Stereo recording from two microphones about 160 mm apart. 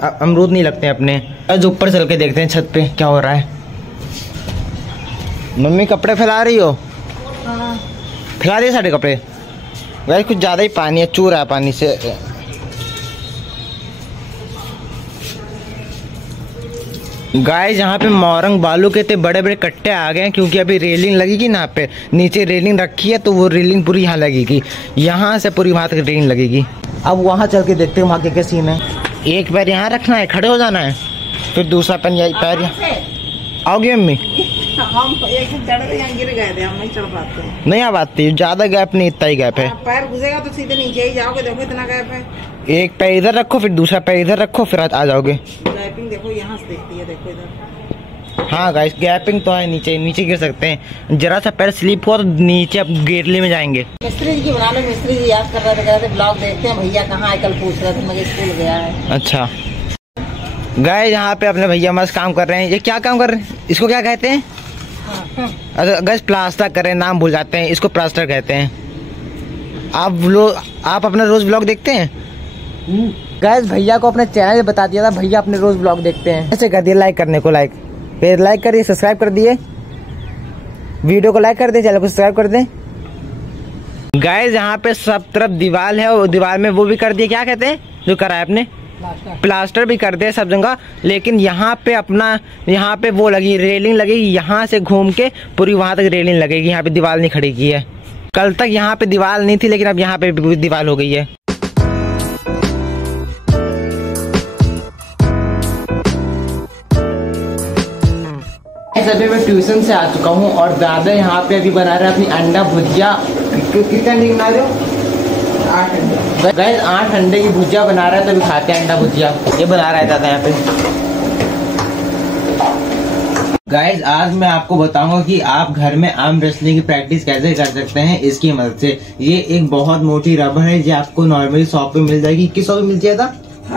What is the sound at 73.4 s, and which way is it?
Speech, centre (ahead or behind).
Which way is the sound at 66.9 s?
5° right (ahead or behind).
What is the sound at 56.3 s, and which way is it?
Speech, centre (ahead or behind).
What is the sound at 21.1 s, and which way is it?
A man's voice, 20° right (ahead or behind).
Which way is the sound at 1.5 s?
20° right (ahead or behind).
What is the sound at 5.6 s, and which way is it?
Speech, 45° right (ahead or behind).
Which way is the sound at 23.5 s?
10° right (ahead or behind).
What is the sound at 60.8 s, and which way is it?
A man's voice, 10° right (ahead or behind).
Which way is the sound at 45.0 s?
10° right (ahead or behind).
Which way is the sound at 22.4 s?
10° right (ahead or behind).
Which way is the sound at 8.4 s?
Centre (ahead or behind).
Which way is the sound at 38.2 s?
Centre (ahead or behind).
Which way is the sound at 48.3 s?
Centre (ahead or behind).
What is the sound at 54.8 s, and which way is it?
A woman's voice, 40° right (ahead or behind).